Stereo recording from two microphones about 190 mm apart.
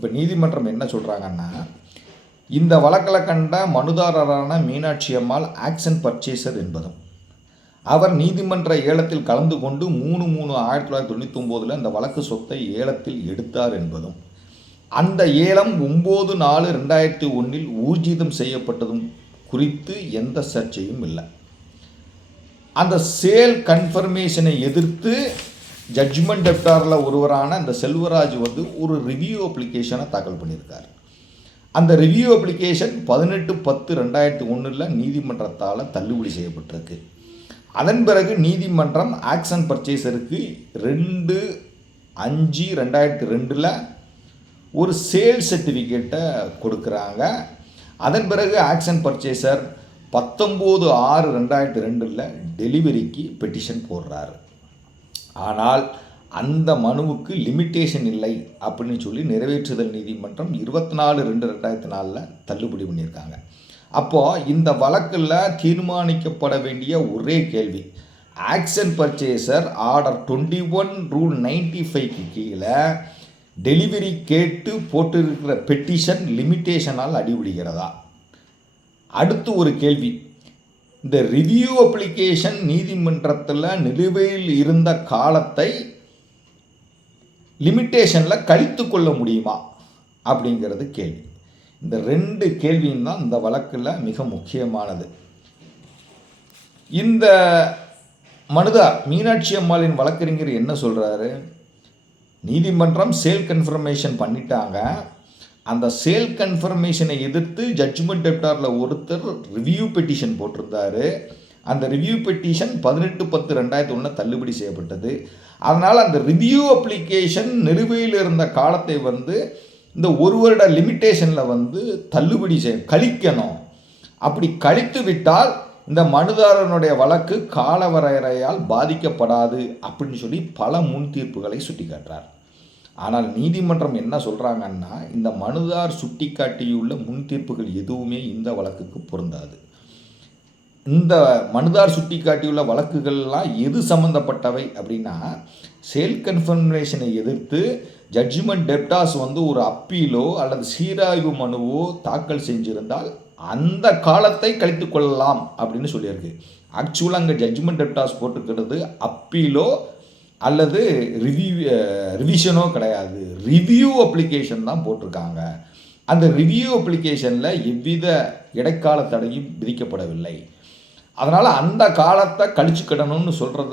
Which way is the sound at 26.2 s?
Centre (ahead or behind).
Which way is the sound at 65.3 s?
25° left (ahead or behind).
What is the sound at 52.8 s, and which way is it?
Speech, 25° left (ahead or behind).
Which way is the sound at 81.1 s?
25° left (ahead or behind).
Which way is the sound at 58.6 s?
25° left (ahead or behind).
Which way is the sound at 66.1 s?
25° left (ahead or behind).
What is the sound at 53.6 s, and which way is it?
A man's voice, 5° left (ahead or behind).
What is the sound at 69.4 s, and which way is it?
Speech, centre (ahead or behind).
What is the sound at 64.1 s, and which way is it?
Speech, 25° left (ahead or behind).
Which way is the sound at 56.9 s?
25° left (ahead or behind).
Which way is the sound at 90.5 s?
Centre (ahead or behind).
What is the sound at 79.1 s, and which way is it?
Speech, 25° left (ahead or behind).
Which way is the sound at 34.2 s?
5° right (ahead or behind).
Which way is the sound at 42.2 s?
25° left (ahead or behind).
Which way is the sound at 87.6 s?
5° right (ahead or behind).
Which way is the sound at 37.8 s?
20° left (ahead or behind).